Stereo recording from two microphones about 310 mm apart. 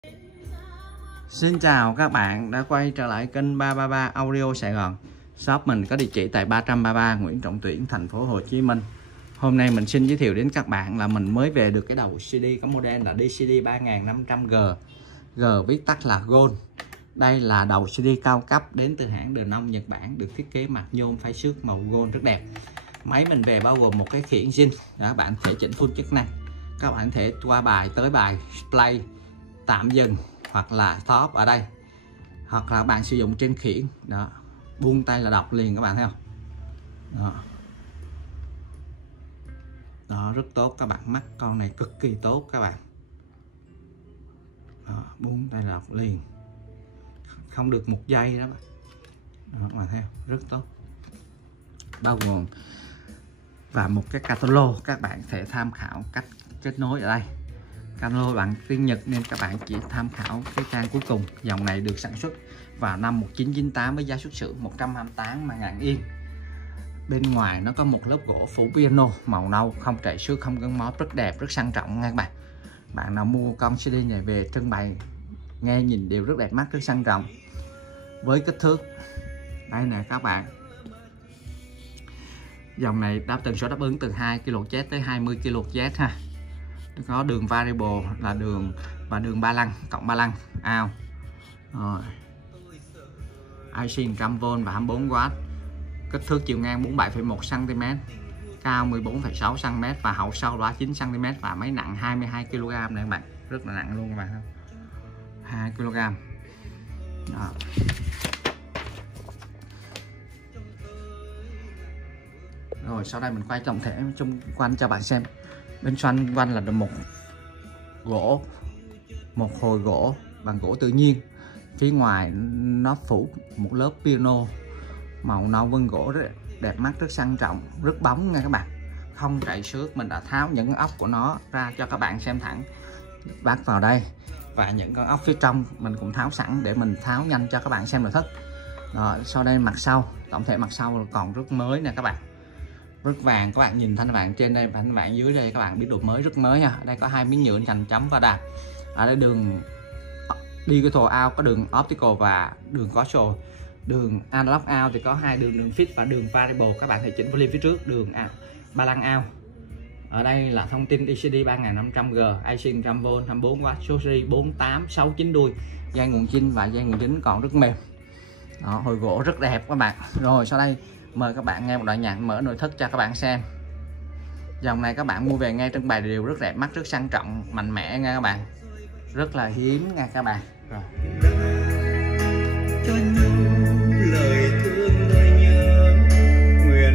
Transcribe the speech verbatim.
Xin chào các bạn đã quay trở lại kênh ba ba ba Audio Sài Gòn. Shop mình có địa chỉ tại ba trăm ba mươi ba Nguyễn Trọng Tuyển, thành phố Hồ Chí Minh. Hôm nay mình xin giới thiệu đến các bạn là mình mới về được cái đầu xê đê có model là đê xê đê ba nghìn năm trăm G. G viết tắt là Gold. Đây là đầu xê đê cao cấp đến từ hãng Denon Nhật Bản, được thiết kế mặt nhôm phái xước màu gold rất đẹp. Máy mình về bao gồm một cái khiển zin, các bạn thể chỉnh full chức năng. Các bạn thể qua bài, tới bài, play, tạm dừng hoặc là stop ở đây, hoặc là bạn sử dụng trên khiển đó, buông tay là đọc liền các bạn thấy không đó. Đó, rất tốt các bạn, mắt con này cực kỳ tốt các bạn đó, buông tay là đọc liền, không được một giây đó, đó các bạn thấy không? Rất tốt, bao gồm và một cái catalog các bạn sẽ tham khảo cách kết nối ở đây. Catalog bằng tiếng Nhật nên các bạn chỉ tham khảo cái trang cuối cùng. Dòng này được sản xuất vào năm một nghìn chín trăm chín mươi tám với giá xuất xưởng một trăm hai mươi tám nghìn yên. Bên ngoài nó có một lớp gỗ phủ piano màu nâu, không trầy xước, không gắn móp, rất đẹp, rất sang trọng nha các bạn. Bạn nào mua con xê đê này về trưng bày nghe nhìn đều rất đẹp mắt, rất sang trọng. Với kích thước đây nè các bạn, dòng này đáp tần số đáp ứng từ hai ki lô héc tới hai mươi ki lô héc ha. Có đường variable là đường và đường ba lăng, cộng ba lăng out. Rồi. i xê một trăm vôn và hai mươi bốn oát. Kích thước chiều ngang bốn mươi bảy phẩy một xăng ti mét, cao mười bốn phẩy sáu xăng ti mét và hậu sau đó chín xăng ti mét, và máy nặng hai mươi hai ki lô gam này các bạn, rất là nặng luôn các bạn. hai ki lô gam. Đó. Rồi sau đây mình quay tổng thể xung quanh cho bạn xem. Bên xoanh quanh là một gỗ, một hồi gỗ bằng gỗ tự nhiên. Phía ngoài nó phủ một lớp piano màu nâu vân gỗ rất đẹp mắt, rất sang trọng, rất bóng nha các bạn, không trầy xước. Mình đã tháo những ốc của nó ra cho các bạn xem thẳng, bắt vào đây, và những con ốc phía trong mình cũng tháo sẵn để mình tháo nhanh cho các bạn xem nội thất. Đó, sau đây mặt sau, tổng thể mặt sau còn rất mới nè các bạn, rất vàng. Các bạn nhìn thanh vàng trên đây, thanh vàng dưới đây các bạn biết độ mới, rất mới nha. Ở đây có hai miếng nhựa chành chấm và đạp. Ở đây đường digital out có đường optical và đường casual. Đường analog out thì có hai đường, đường fix và đường variable. Các bạn thể chỉnh volume phía trước, đường ba lăng out. Ở đây là thông tin đê xê đê ba nghìn năm trăm G, i xê một trăm vôn, hai mươi bốn oát, số series bốn tám sáu chín đuôi, dây nguồn chin và dây nguồn chính còn rất mềm. Đó, hồi gỗ rất đẹp các bạn. Rồi sau đây mời các bạn nghe một đoạn nhạc mở nội thất cho các bạn xem. Dòng này các bạn mua về nghe trưng bày đều rất đẹp mắt, rất sang trọng, mạnh mẽ nha các bạn, rất là hiếm nha các bạn. Rồi. Cho nhau lời thương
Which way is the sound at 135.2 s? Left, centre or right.
Centre.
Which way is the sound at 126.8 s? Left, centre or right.
Centre.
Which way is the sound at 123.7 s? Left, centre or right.
Centre.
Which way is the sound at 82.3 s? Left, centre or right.
Centre.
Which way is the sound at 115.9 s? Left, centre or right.
Centre.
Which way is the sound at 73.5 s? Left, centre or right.
Centre.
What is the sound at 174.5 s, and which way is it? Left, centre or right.
Speech, centre.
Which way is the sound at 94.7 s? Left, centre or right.
Centre.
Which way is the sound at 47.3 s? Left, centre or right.
Right.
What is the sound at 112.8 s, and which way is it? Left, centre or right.
Speech, centre.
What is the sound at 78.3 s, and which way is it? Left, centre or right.
Speech, centre.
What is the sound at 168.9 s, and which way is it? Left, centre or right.
Speech, centre.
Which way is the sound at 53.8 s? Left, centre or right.
Centre.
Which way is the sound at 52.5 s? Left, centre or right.
Centre.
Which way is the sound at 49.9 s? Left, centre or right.
Right.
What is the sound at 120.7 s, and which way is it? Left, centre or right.
Speech, centre.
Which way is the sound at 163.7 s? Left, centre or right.
Right.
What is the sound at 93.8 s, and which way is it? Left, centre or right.
Speech, centre.